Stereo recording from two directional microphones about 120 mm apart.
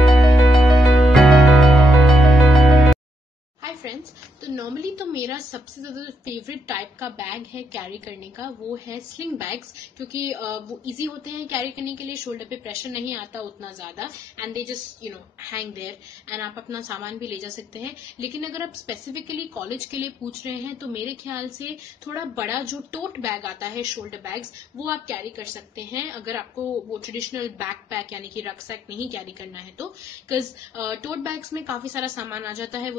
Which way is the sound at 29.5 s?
25° right (ahead or behind).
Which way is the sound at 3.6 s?
30° right (ahead or behind).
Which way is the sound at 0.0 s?
5° left (ahead or behind).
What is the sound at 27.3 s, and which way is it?
A woman's voice, 20° right (ahead or behind).